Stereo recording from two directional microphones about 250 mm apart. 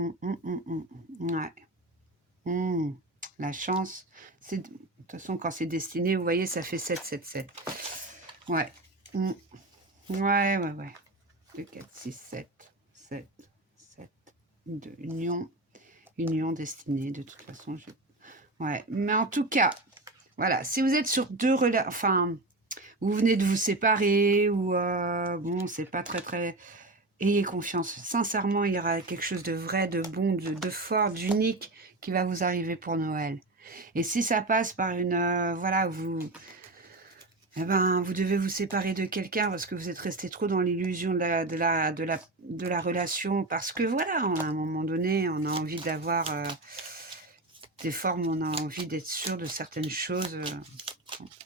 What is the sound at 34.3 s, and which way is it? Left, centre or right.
Speech, right.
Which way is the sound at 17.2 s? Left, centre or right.
Right.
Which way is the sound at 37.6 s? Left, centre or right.
Right.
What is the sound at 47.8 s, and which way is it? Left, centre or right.
Speech, right.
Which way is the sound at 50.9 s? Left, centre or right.
Centre.